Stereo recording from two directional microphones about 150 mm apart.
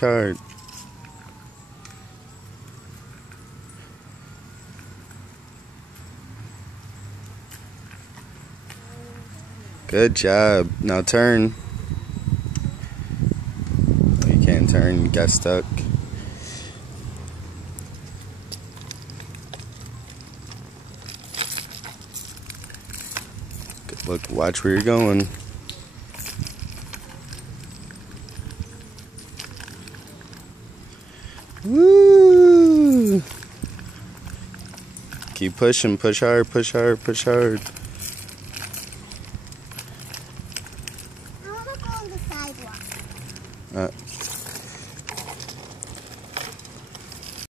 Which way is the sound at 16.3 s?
25° left (ahead or behind).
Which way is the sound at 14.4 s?
10° left (ahead or behind).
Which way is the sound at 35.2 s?
5° left (ahead or behind).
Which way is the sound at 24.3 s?
Centre (ahead or behind).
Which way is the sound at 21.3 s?
35° right (ahead or behind).